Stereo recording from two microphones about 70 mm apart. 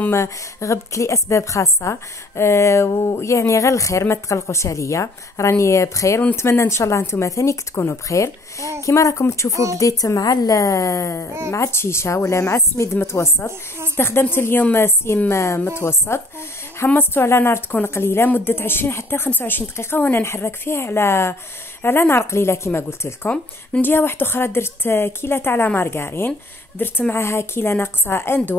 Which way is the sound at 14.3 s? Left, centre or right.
Left.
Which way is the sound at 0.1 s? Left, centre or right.
Left.